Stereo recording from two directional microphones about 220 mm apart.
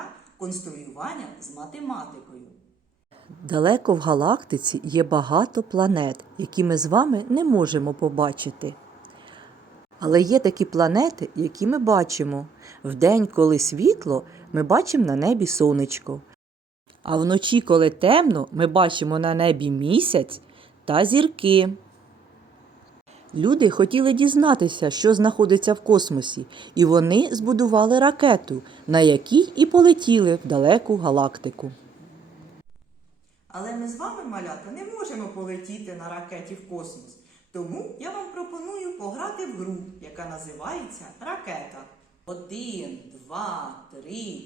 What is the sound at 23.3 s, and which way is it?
Speech, 20° right (ahead or behind).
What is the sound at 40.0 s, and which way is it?
A woman's voice, centre (ahead or behind).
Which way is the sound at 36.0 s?
Centre (ahead or behind).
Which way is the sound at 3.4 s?
20° right (ahead or behind).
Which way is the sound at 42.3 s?
Centre (ahead or behind).